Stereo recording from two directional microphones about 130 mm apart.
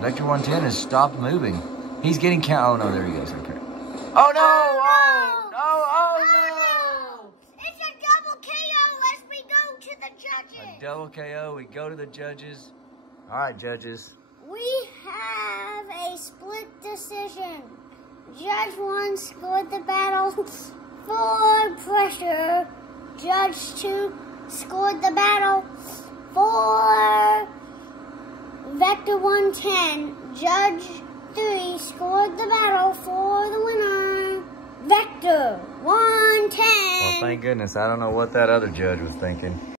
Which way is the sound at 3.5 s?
35° left (ahead or behind).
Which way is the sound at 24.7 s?
30° left (ahead or behind).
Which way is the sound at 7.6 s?
65° left (ahead or behind).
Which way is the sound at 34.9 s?
35° left (ahead or behind).